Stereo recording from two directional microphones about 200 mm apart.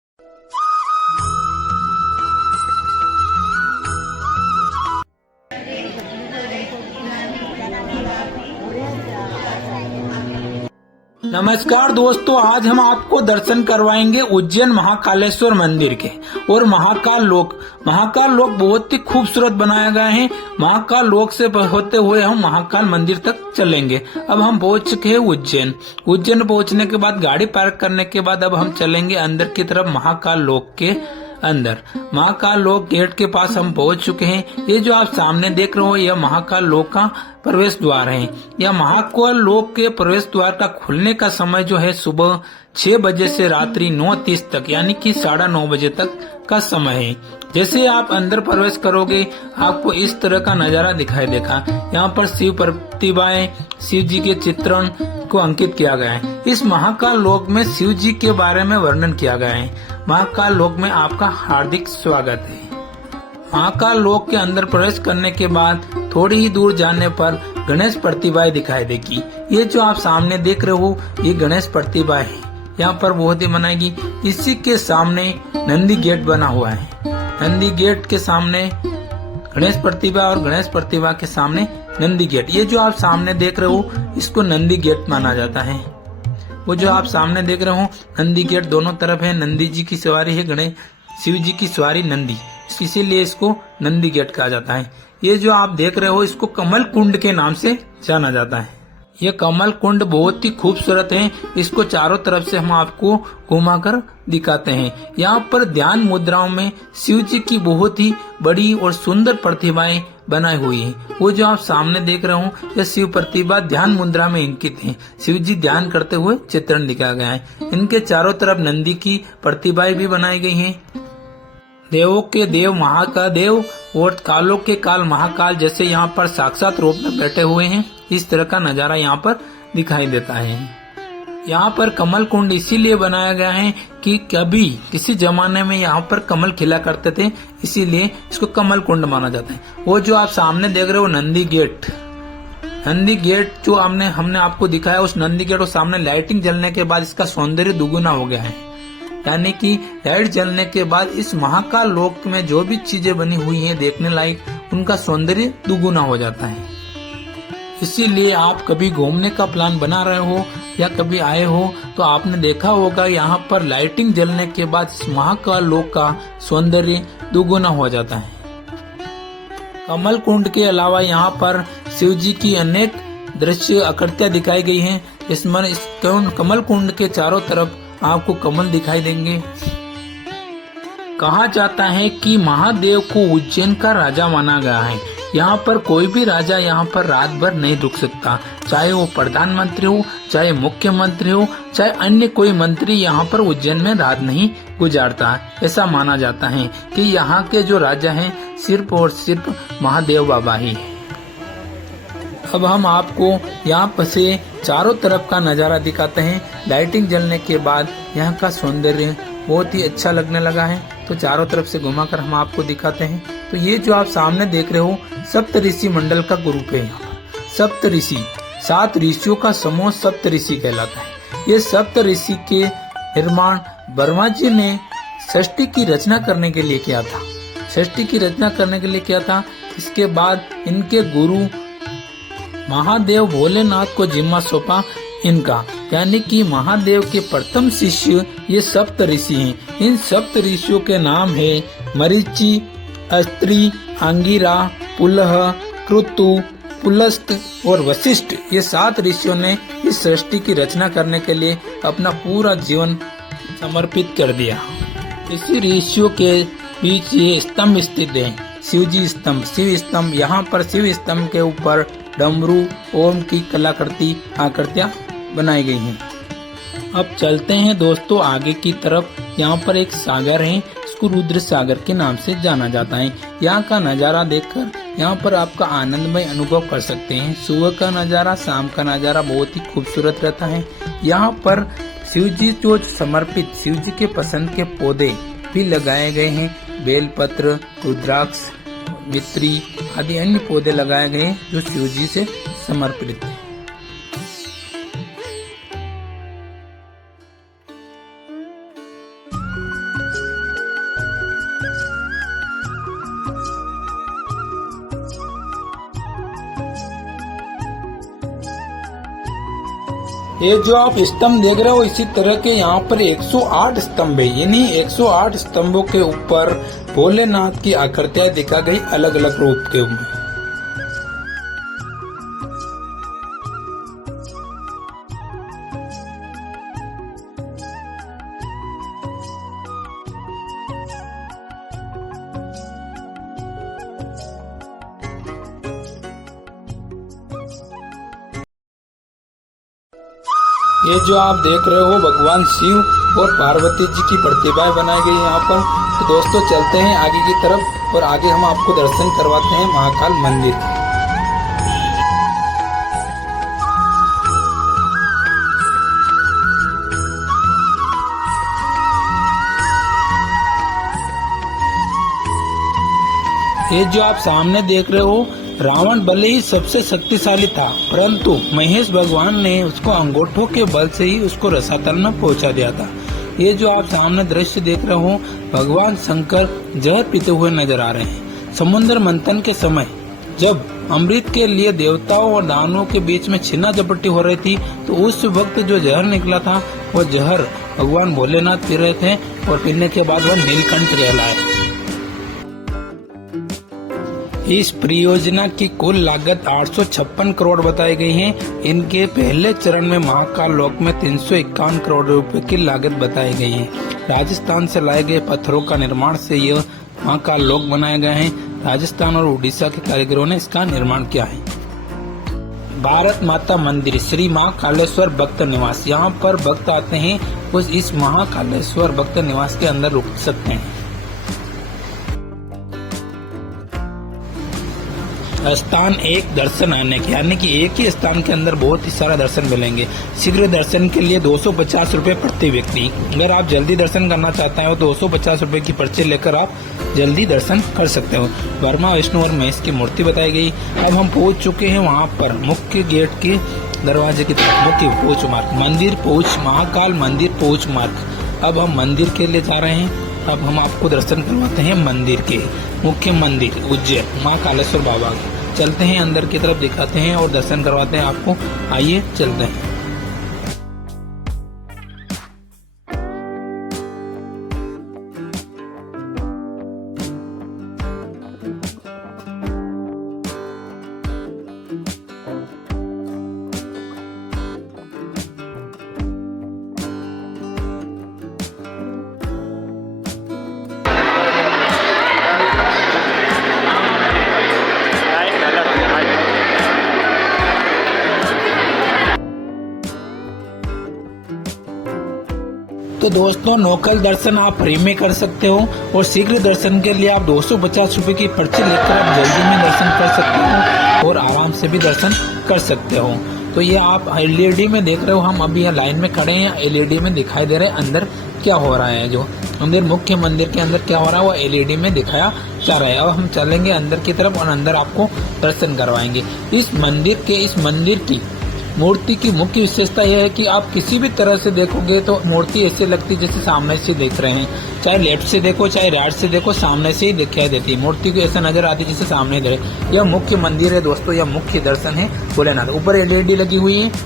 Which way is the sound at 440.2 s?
35° left (ahead or behind).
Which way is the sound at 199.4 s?
Centre (ahead or behind).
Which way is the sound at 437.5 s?
40° left (ahead or behind).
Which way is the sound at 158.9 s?
20° left (ahead or behind).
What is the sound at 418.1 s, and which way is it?
A man's voice, 30° left (ahead or behind).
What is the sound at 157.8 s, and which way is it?
Speech, 20° left (ahead or behind).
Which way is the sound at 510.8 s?
30° left (ahead or behind).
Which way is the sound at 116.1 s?
20° left (ahead or behind).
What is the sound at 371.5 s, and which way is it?
Speech, 35° left (ahead or behind).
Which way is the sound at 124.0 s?
20° left (ahead or behind).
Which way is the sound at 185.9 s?
20° left (ahead or behind).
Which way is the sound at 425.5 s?
35° left (ahead or behind).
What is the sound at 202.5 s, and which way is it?
A man's voice, 20° left (ahead or behind).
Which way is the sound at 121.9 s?
25° left (ahead or behind).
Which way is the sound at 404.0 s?
35° left (ahead or behind).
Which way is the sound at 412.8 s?
30° left (ahead or behind).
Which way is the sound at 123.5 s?
Centre (ahead or behind).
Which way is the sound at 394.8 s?
35° left (ahead or behind).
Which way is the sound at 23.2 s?
30° left (ahead or behind).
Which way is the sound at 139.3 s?
20° left (ahead or behind).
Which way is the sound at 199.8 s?
20° left (ahead or behind).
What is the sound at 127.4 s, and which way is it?
Speech, 20° left (ahead or behind).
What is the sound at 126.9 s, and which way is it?
Speech, centre (ahead or behind).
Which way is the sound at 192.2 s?
25° left (ahead or behind).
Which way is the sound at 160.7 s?
25° left (ahead or behind).